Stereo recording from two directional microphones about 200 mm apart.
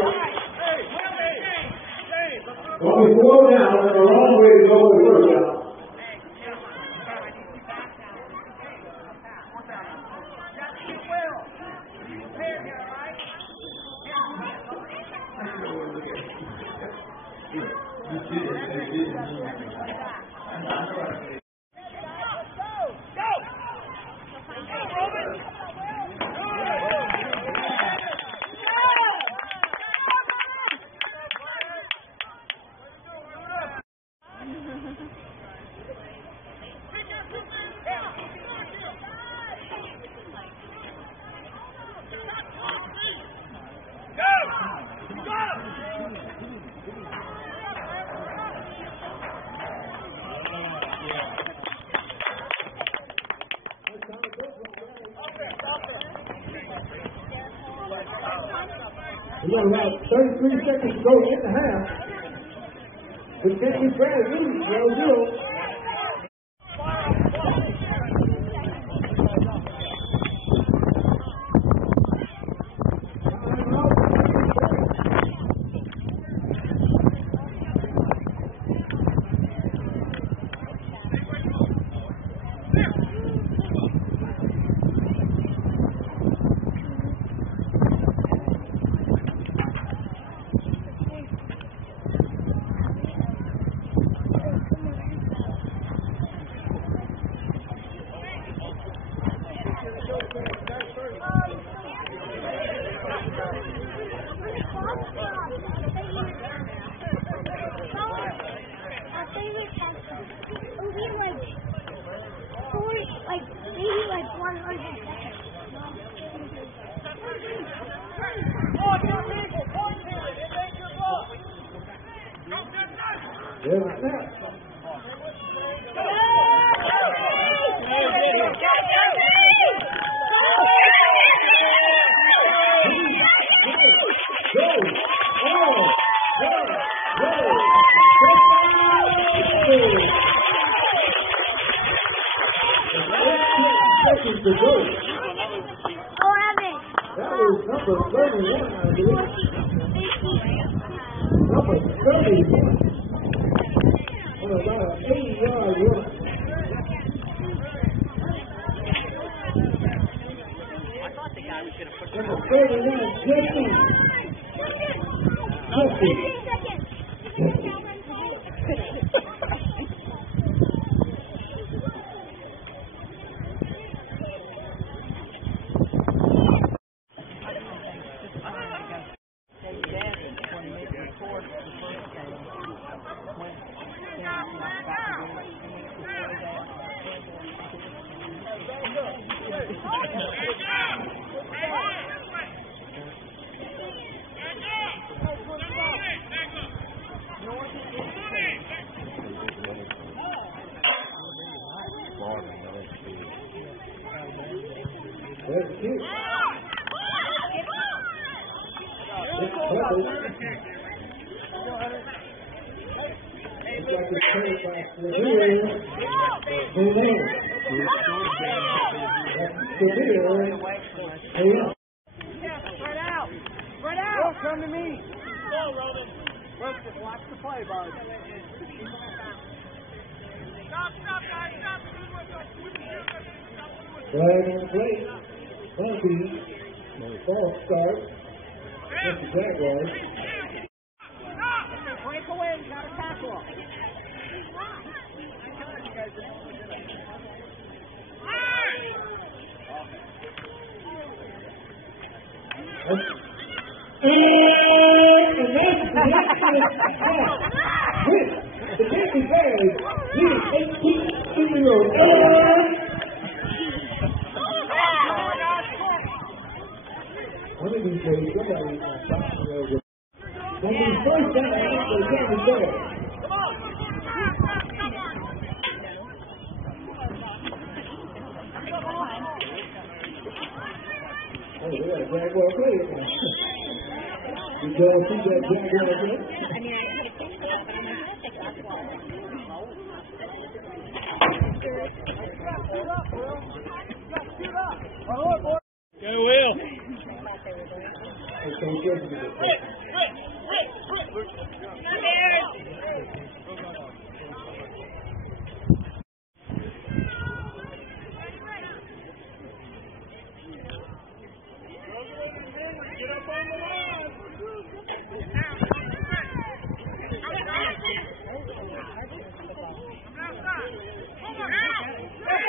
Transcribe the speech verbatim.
Well, we slow down and the wrong way to go we work out. We're going to have thirty-three seconds to go in the half. We can't be bad. zero zero. There's a snap. To go. Oh, Evan. That was number thirty-one, I believe. Number thirty-one. And about an eighty-yard run. I thought the guy was going to put number thirty-one, Jesse. Jesse. That's cute. It's perfect. It's like the trade back to the rear. The name. The rear. Hey up. Spread out. Spread out. Don't come to me. Go, Roman. Watch the play, Bart. Stop, stop, guys. Stop. Flag on play. Monkey, false start, that's the Jaguars. Break away, you got a tackle. And that's the the Navy Bears lead eighteen to zero. One of these days, somebody is going to talk to those. When we first got out, they came and said, come on! Oh, they got a Jaguar player now. You go and see that Jaguar again? I mean, I could have picked it up, but I'm going to take that ball. Shoot up, Will. Shoot up. Oh, boy. Go, Will. Okay, good. Rick, Rick, Rick, Rick. Come here. Get up on the line.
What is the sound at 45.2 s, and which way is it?
Music, centre (ahead or behind).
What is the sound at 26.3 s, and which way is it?
Run, 15° left (ahead or behind).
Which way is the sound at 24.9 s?
Centre (ahead or behind).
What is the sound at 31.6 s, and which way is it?
Finger snapping, centre (ahead or behind).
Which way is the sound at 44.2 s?
15° left (ahead or behind).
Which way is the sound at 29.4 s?
Centre (ahead or behind).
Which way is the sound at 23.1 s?
Centre (ahead or behind).